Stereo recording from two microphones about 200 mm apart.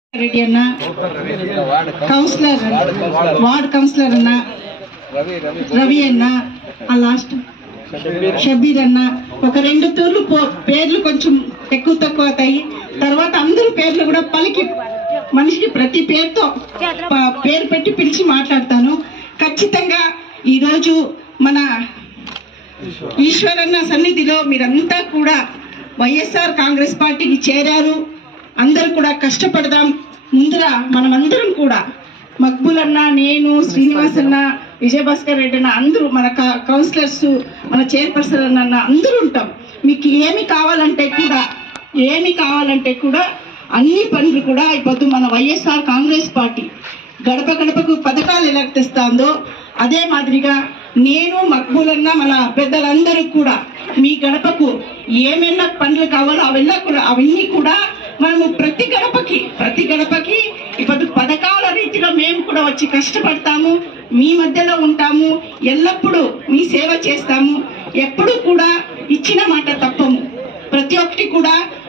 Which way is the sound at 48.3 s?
65° left (ahead or behind).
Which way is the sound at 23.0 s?
65° left (ahead or behind).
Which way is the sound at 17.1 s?
70° left (ahead or behind).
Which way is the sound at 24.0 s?
65° left (ahead or behind).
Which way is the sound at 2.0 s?
70° left (ahead or behind).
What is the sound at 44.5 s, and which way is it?
A woman's voice, 25° left (ahead or behind).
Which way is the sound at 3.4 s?
70° left (ahead or behind).